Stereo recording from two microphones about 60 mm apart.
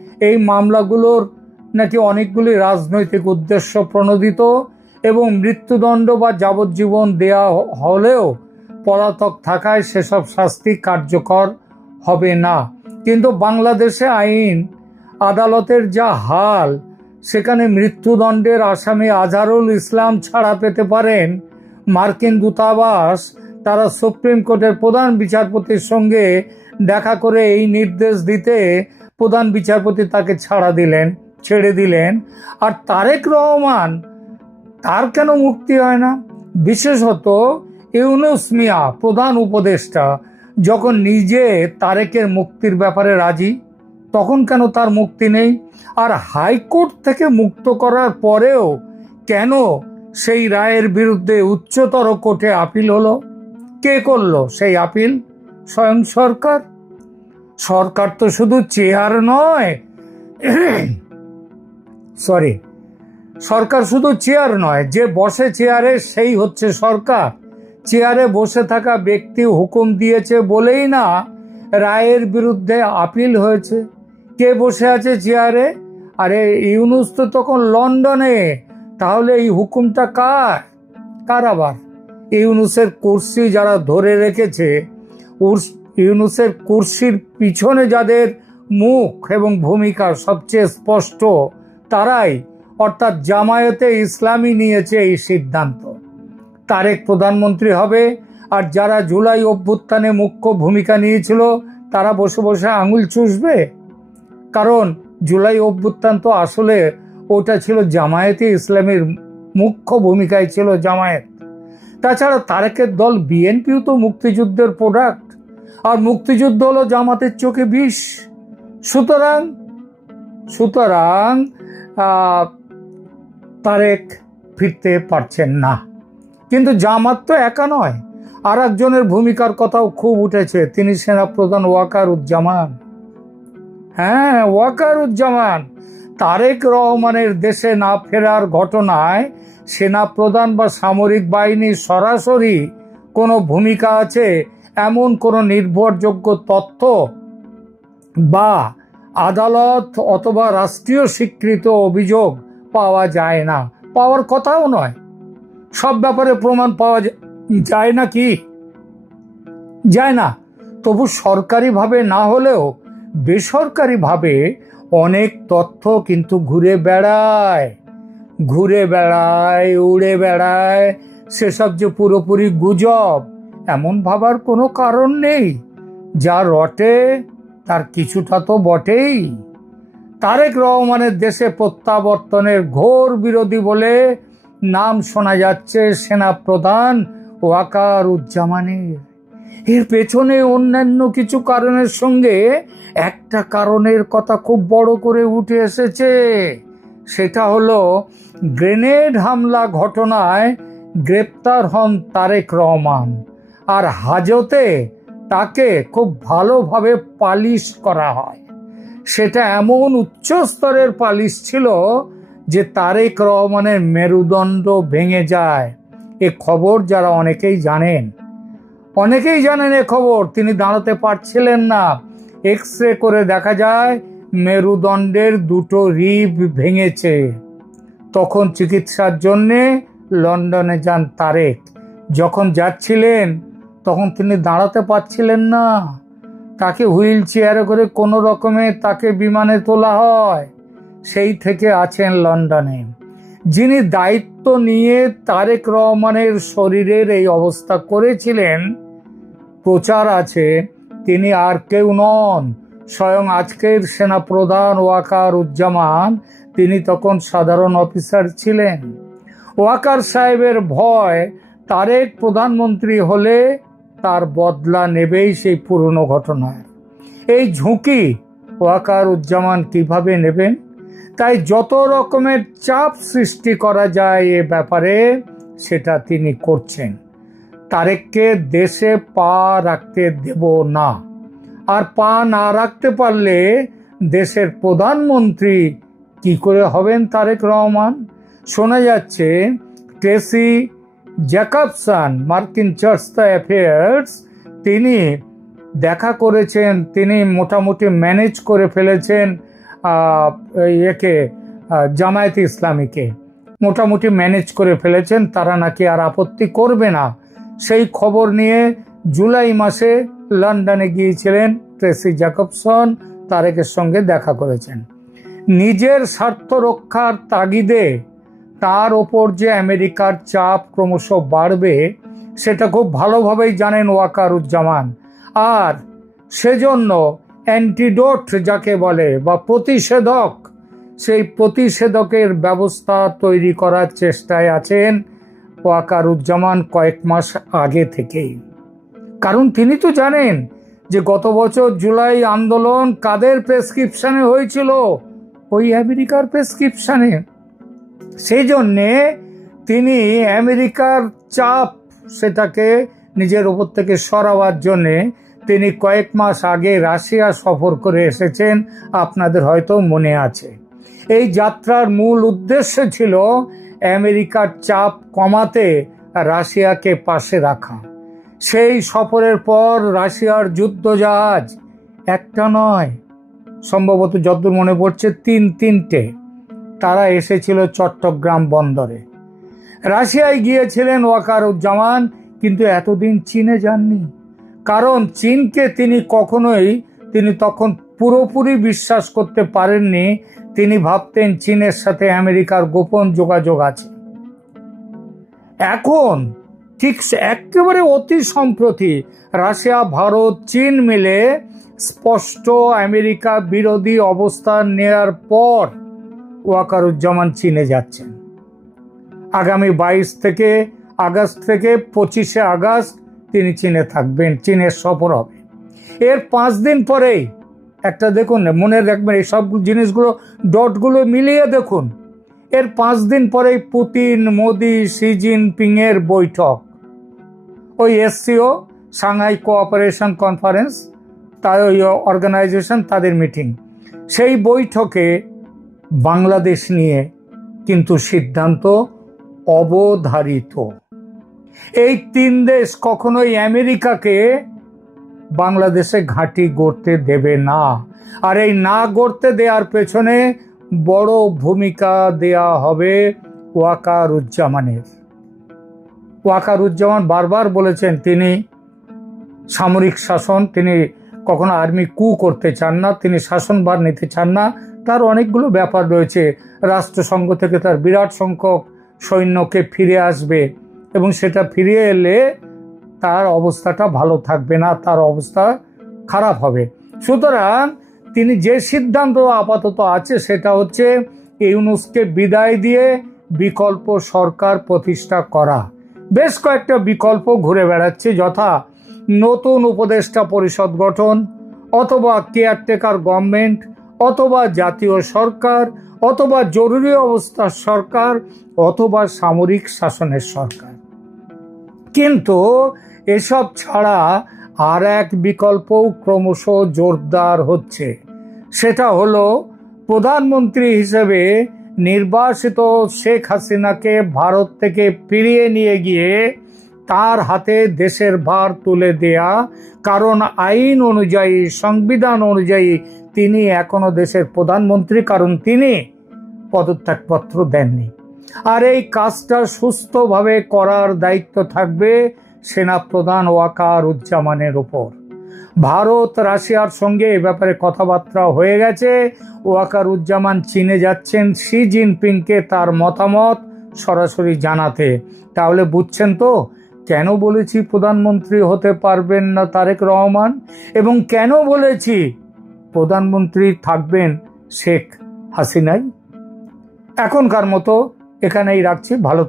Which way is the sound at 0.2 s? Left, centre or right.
Right.